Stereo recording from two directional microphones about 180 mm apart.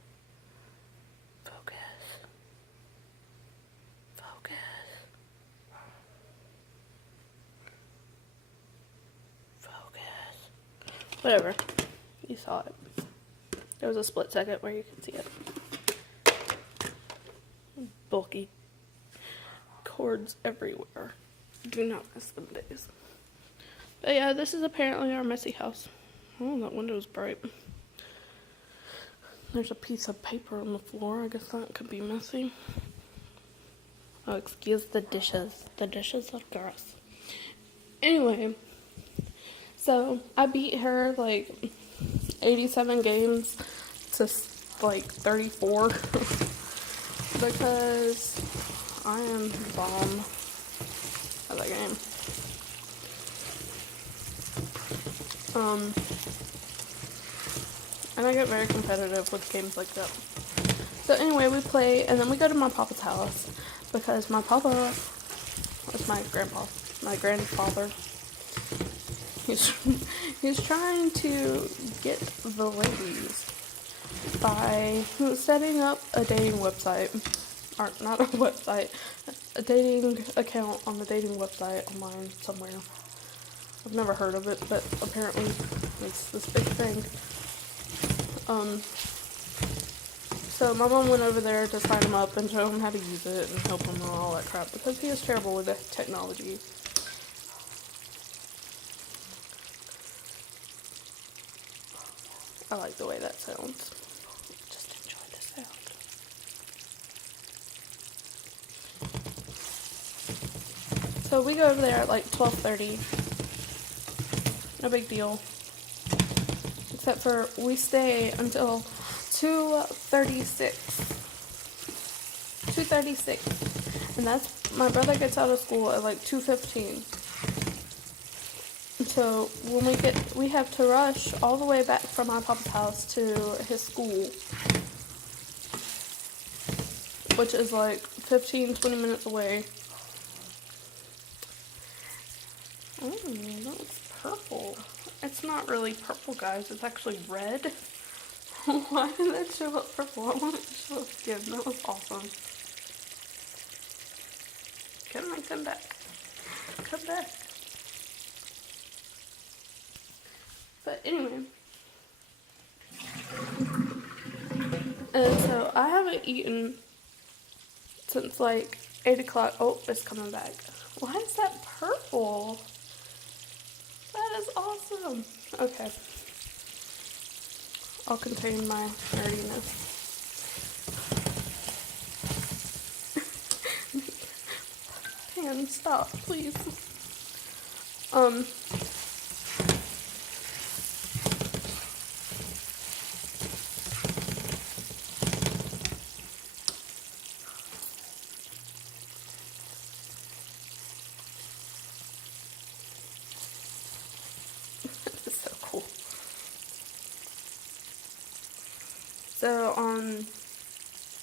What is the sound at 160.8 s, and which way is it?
A woman's voice, 25° left (ahead or behind).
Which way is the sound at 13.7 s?
10° left (ahead or behind).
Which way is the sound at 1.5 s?
25° left (ahead or behind).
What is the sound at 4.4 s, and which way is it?
Whispering, 25° left (ahead or behind).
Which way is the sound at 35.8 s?
40° left (ahead or behind).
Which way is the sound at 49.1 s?
20° left (ahead or behind).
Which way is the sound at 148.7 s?
10° left (ahead or behind).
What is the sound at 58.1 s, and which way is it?
Speech, 25° left (ahead or behind).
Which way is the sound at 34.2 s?
25° left (ahead or behind).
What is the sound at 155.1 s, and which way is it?
Frying, 15° left (ahead or behind).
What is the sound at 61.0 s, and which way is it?
Speech, 25° left (ahead or behind).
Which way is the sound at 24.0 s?
Centre (ahead or behind).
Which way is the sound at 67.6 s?
25° left (ahead or behind).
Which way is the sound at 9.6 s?
30° left (ahead or behind).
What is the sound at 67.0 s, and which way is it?
Speech, 40° left (ahead or behind).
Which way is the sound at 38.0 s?
35° left (ahead or behind).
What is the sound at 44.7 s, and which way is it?
Speech, 20° left (ahead or behind).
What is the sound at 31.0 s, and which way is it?
Speech, 20° left (ahead or behind).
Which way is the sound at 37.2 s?
30° left (ahead or behind).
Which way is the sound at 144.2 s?
20° left (ahead or behind).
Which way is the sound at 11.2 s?
15° left (ahead or behind).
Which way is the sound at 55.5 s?
30° left (ahead or behind).